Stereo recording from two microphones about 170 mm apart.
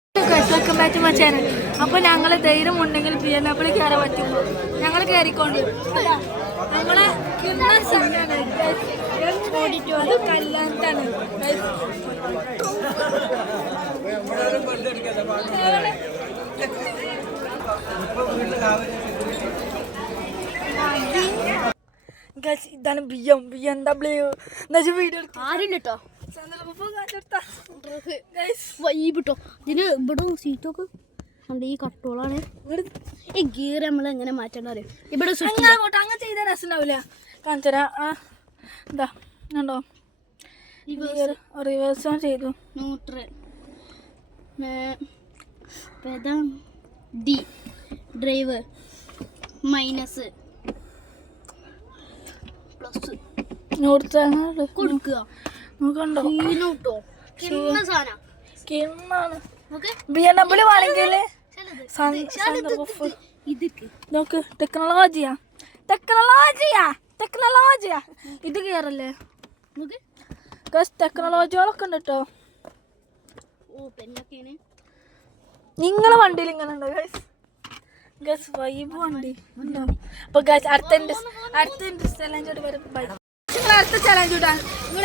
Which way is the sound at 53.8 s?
25° left (ahead or behind).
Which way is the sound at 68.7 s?
10° right (ahead or behind).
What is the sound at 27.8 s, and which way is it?
Speech, 50° left (ahead or behind).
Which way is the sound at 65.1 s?
10° right (ahead or behind).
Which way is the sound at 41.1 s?
10° left (ahead or behind).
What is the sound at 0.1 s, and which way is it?
A woman's voice, 20° left (ahead or behind).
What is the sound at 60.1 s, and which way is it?
A woman's voice, 20° right (ahead or behind).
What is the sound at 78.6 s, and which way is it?
A woman's voice, centre (ahead or behind).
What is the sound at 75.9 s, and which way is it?
A woman's voice, 15° right (ahead or behind).